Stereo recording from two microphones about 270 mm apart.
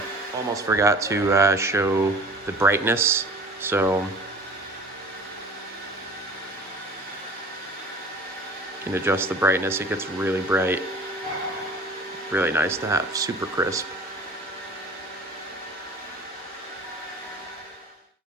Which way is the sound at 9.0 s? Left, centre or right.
Centre.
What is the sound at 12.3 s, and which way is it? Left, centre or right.
Speech, centre.